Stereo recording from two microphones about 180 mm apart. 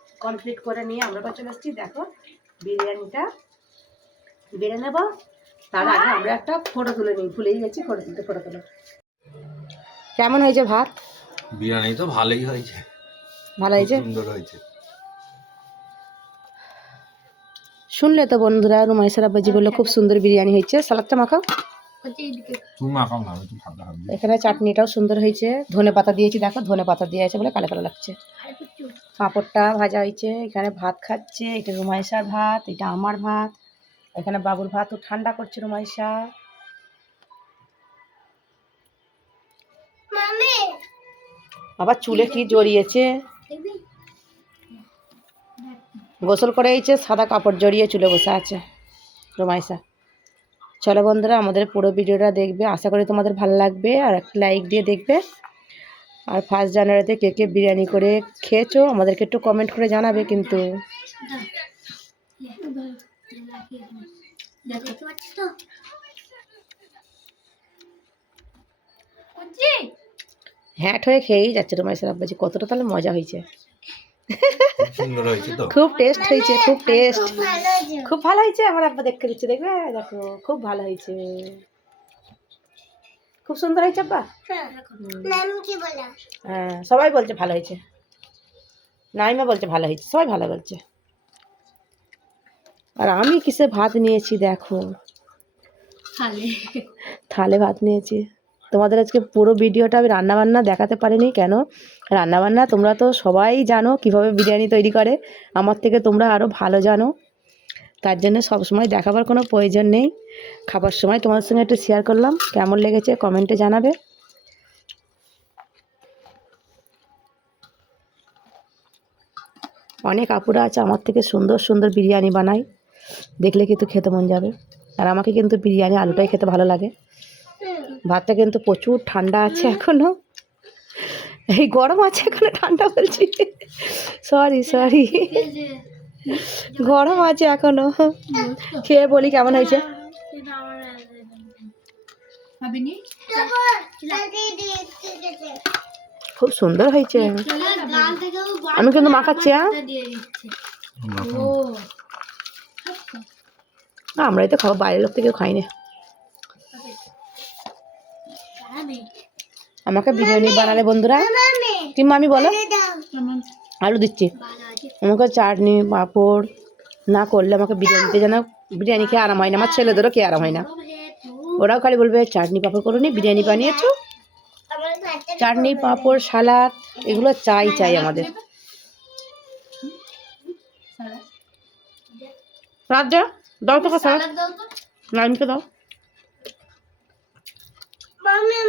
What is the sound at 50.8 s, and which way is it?
Speech, 5° right (ahead or behind).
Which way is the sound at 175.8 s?
10° right (ahead or behind).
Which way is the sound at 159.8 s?
15° right (ahead or behind).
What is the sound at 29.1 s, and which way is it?
Speech, 5° right (ahead or behind).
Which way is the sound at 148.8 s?
10° right (ahead or behind).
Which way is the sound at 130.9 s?
15° right (ahead or behind).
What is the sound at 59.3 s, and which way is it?
Speech, 30° right (ahead or behind).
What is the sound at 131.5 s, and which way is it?
Speech, 15° right (ahead or behind).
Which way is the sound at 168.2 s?
10° right (ahead or behind).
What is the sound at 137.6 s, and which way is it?
Speech, 10° right (ahead or behind).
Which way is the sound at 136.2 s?
30° right (ahead or behind).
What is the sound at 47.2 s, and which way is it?
Speech, 5° right (ahead or behind).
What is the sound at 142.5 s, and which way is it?
Speech, 40° left (ahead or behind).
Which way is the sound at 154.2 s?
10° right (ahead or behind).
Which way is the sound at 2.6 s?
5° right (ahead or behind).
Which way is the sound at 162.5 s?
35° left (ahead or behind).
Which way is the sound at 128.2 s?
35° right (ahead or behind).